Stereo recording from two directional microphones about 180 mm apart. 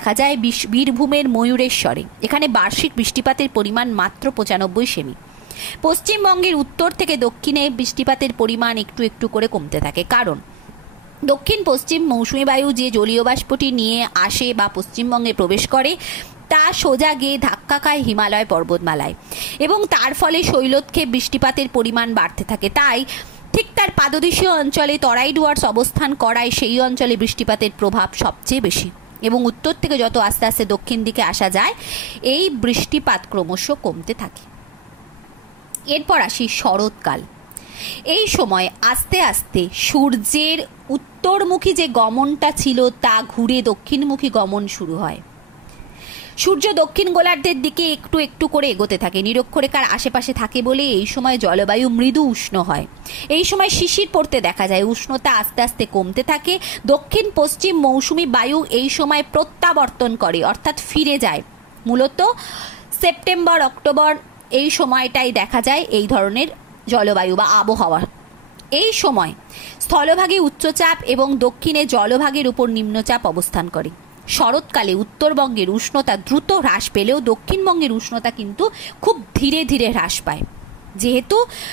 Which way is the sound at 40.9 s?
40° right (ahead or behind).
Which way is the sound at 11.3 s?
45° right (ahead or behind).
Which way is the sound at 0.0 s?
55° right (ahead or behind).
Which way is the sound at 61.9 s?
45° right (ahead or behind).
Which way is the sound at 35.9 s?
50° right (ahead or behind).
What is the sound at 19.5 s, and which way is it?
A woman's voice, 45° right (ahead or behind).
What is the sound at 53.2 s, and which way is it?
Speech, 40° right (ahead or behind).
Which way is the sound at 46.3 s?
40° right (ahead or behind).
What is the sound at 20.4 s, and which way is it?
A woman's voice, 50° right (ahead or behind).